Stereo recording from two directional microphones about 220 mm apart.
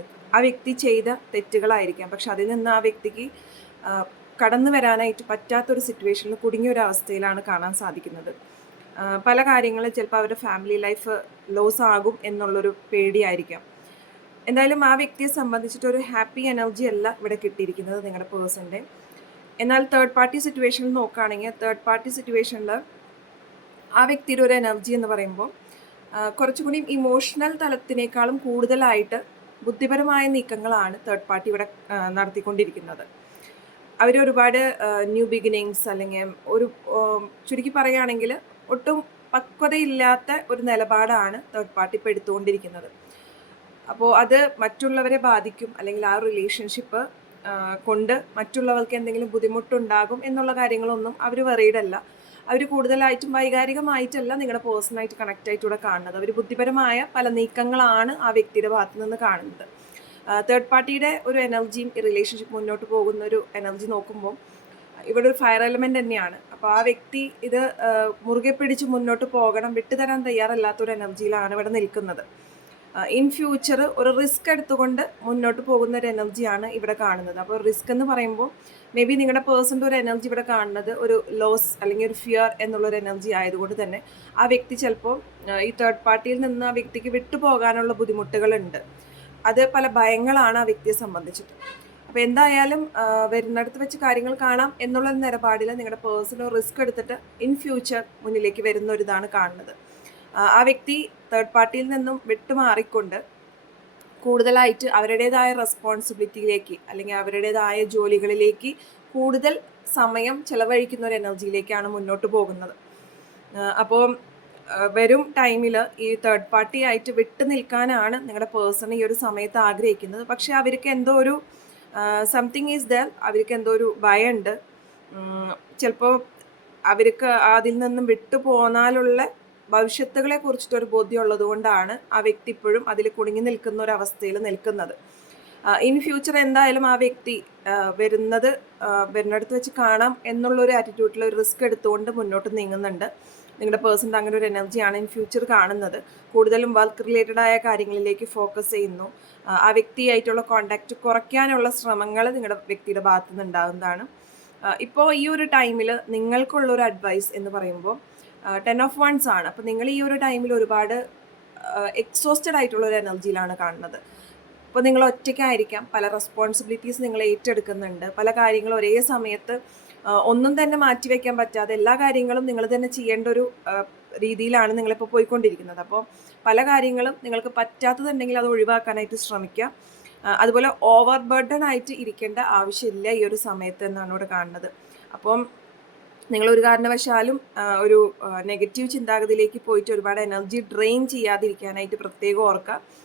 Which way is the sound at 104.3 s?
40° right (ahead or behind).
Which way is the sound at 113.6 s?
40° right (ahead or behind).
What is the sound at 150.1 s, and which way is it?
A woman's voice, 40° right (ahead or behind).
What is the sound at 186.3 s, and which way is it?
Speech, 45° right (ahead or behind).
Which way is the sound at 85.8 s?
40° right (ahead or behind).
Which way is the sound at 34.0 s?
40° right (ahead or behind).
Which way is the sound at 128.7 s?
40° right (ahead or behind).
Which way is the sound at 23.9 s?
40° right (ahead or behind).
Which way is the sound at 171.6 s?
40° right (ahead or behind).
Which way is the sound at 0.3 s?
45° right (ahead or behind).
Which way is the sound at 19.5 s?
40° right (ahead or behind).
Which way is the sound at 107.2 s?
35° right (ahead or behind).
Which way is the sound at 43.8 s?
40° right (ahead or behind).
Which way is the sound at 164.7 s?
40° right (ahead or behind).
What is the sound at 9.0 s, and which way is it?
Speech, 45° right (ahead or behind).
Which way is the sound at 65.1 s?
35° right (ahead or behind).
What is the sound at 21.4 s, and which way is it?
Speech, 45° right (ahead or behind).